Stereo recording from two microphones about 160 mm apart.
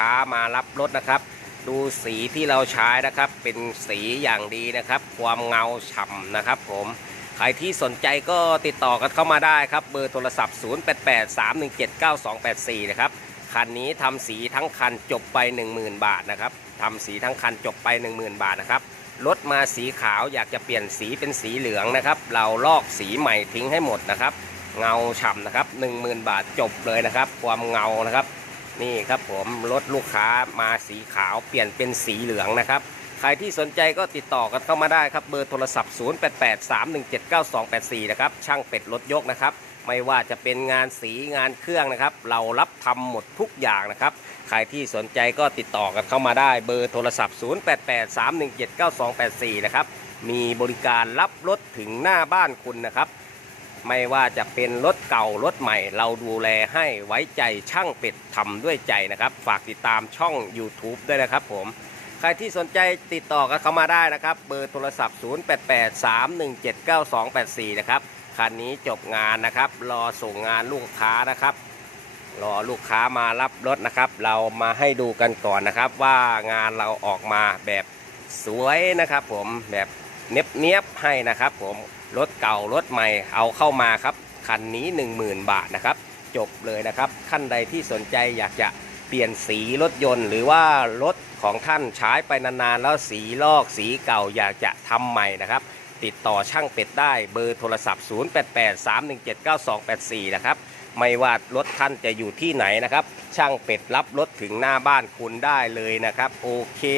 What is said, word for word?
ค้ามารับรถนะครับดูสีที่เราใช้นะครับเป็นสีอย่างดีนะครับความเงาฉ่ำนะครับผมใครที่สนใจก็ติดต่อกันเข้ามาได้ครับเบอร์โทรศัพท์ศูนย์ แปด แปด สาม หนึ่ง เจ็ด เก้า สอง แปด สี่นะครับคันนี้ทำสีทั้งคันจบไป หนึ่งหมื่น บาทนะครับทำสีทั้งคันจบไป หนึ่งหมื่น บาทนะครับรถมาสีขาวอยากจะเปลี่ยนสีเป็นสีเหลืองนะครับเราลอกสีใหม่ทิ้งให้หมดนะครับเงาฉ่ำนะครับ หนึ่งหมื่น บาทจบเลยนะครับความเงานะครับนี่ครับผมรถลูกค้ามาสีขาวเปลี่ยนเป็นสีเหลืองนะครับใครที่สนใจก็ติดต่อกันเข้ามาได้ครับเบอร์โทรศัพท์ศูนย์ แปด แปด สาม หนึ่ง เจ็ด เก้า สอง แปด สี่นะครับช่างเป็ดรถยกนะครับไม่ว่าจะเป็นงานสีงานเครื่องนะครับเรารับทำหมดทุกอย่างนะครับใครที่สนใจก็ติดต่อกันเข้ามาได้เบอร์โทรศัพท์ศูนย์ แปด แปด สาม หนึ่ง เจ็ด เก้า สอง แปด สี่นะครับมีบริการรับรถถึงหน้าบ้านคุณนะครับไม่ว่าจะเป็นรถเก่ารถใหม่เราดูแลให้ไว้ใจช่างเป็ดทำด้วยใจนะครับฝากติดตามช่อง ยูทูบ ด้วยนะครับผมใครที่สนใจติดต่อกันเข้ามาได้นะครับเบอร์โทรศัพท์ศูนย์ แปด แปด สาม หนึ่ง เจ็ด เก้า สอง แปด สี่นะครับคันนี้จบงานนะครับรอส่งงานลูกค้านะครับรอลูกค้ามารับรถนะครับเรามาให้ดูกันก่อนนะครับว่างานเราออกมาแบบสวยนะครับผมแบบเนียบเนียบให้นะครับผมรถเก่ารถใหม่เอาเข้ามาครับคันนี้ หนึ่งหมื่น บาทนะครับจบเลยนะครับท่านใดที่สนใจอยากจะเปลี่ยนสีรถยนต์หรือว่ารถของท่านใช้ไปนานๆแล้วสีลอกสีเก่าอยากจะทำใหม่นะครับติดต่อช่างเป็ดได้เบอร์โทรศัพท์ศูนย์ แปด แปด สาม หนึ่ง เจ็ด เก้า สอง แปด สี่นะครับไม่ว่ารถท่านจะอยู่ที่ไหนนะครับช่างเป็ดรับรถถึงหน้าบ้านคุณได้เลยนะครับโอเค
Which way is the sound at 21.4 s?
10° left (ahead or behind).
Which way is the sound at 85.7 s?
10° left (ahead or behind).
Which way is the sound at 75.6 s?
Centre (ahead or behind).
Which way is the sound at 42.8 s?
15° left (ahead or behind).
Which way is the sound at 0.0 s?
10° left (ahead or behind).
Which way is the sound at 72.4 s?
15° left (ahead or behind).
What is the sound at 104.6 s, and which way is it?
Speech, 5° left (ahead or behind).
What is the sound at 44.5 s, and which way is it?
Speech, centre (ahead or behind).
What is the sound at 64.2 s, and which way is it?
Speech, 15° left (ahead or behind).